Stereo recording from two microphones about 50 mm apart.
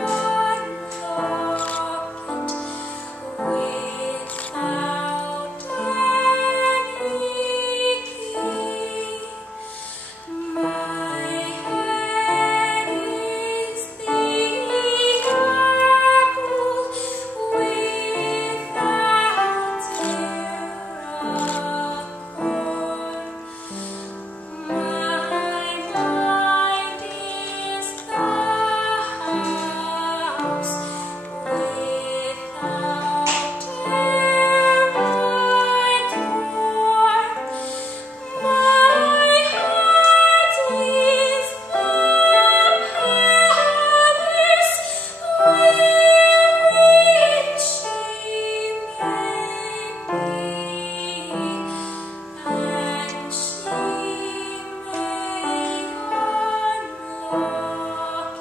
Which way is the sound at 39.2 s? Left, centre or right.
Left.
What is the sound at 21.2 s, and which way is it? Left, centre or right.
Music, left.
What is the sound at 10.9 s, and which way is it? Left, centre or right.
Music, centre.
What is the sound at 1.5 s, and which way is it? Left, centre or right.
Music, left.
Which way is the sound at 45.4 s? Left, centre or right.
Left.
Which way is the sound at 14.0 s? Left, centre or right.
Centre.